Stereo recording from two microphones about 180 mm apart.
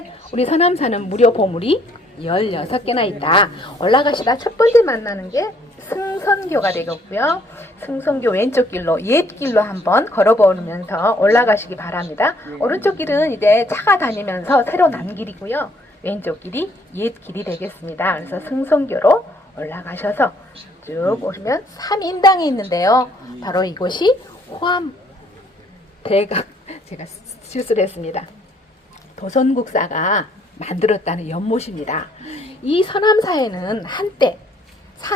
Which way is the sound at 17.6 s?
10° left (ahead or behind).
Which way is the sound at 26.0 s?
35° left (ahead or behind).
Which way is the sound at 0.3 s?
35° left (ahead or behind).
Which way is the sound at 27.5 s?
35° left (ahead or behind).